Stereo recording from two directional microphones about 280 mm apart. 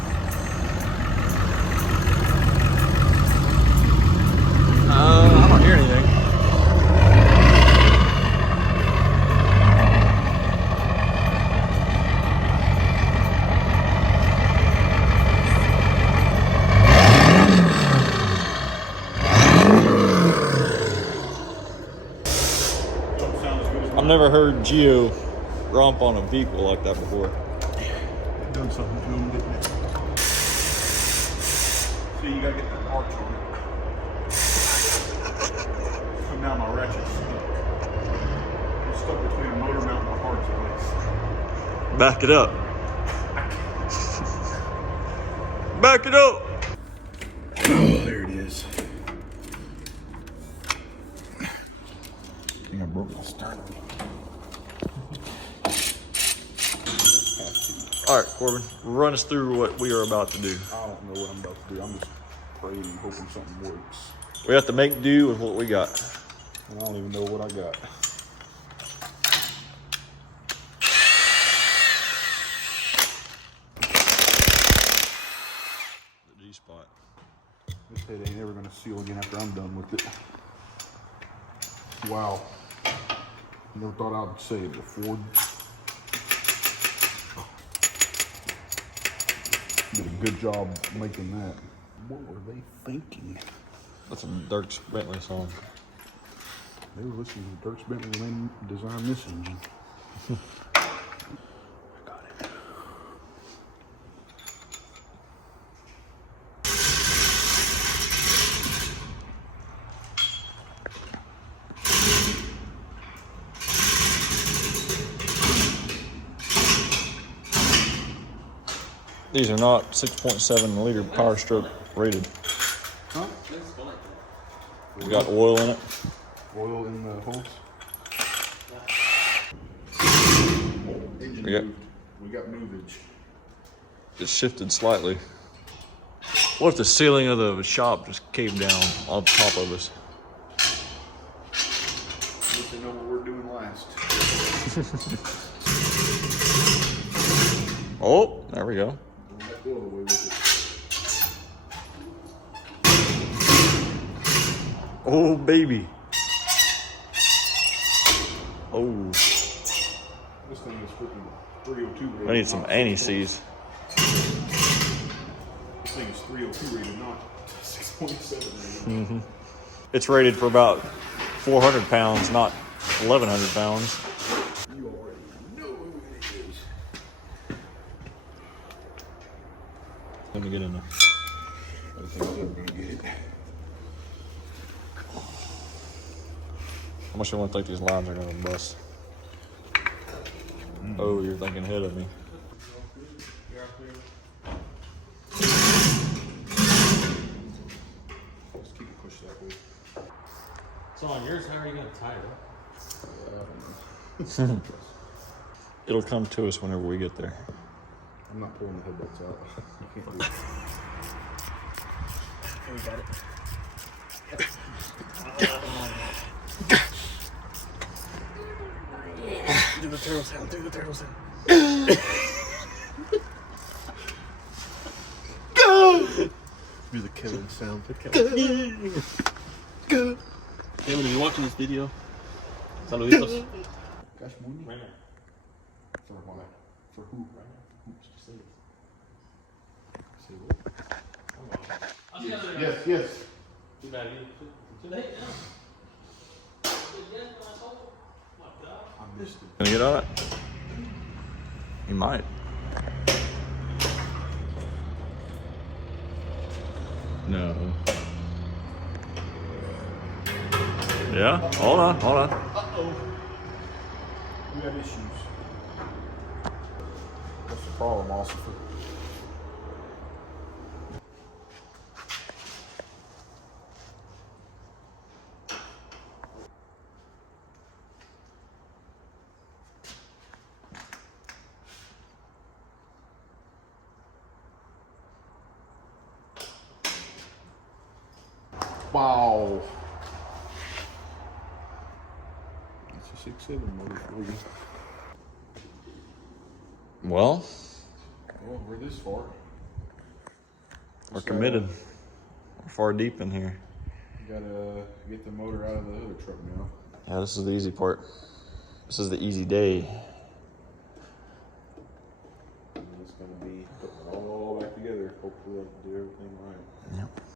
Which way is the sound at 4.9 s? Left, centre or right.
Centre.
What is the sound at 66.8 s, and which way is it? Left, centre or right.
Keys jangling, centre.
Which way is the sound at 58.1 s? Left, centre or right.
Centre.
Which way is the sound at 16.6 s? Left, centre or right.
Centre.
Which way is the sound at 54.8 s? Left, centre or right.
Centre.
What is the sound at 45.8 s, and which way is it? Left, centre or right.
A man's voice, centre.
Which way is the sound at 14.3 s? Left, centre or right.
Centre.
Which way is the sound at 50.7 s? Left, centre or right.
Centre.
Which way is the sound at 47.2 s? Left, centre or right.
Centre.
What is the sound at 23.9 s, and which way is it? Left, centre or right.
Speech, right.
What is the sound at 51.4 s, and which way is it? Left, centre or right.
Dog, centre.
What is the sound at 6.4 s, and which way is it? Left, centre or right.
Vehicle, centre.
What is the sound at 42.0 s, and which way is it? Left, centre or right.
A man's voice, centre.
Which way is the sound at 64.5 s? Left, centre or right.
Centre.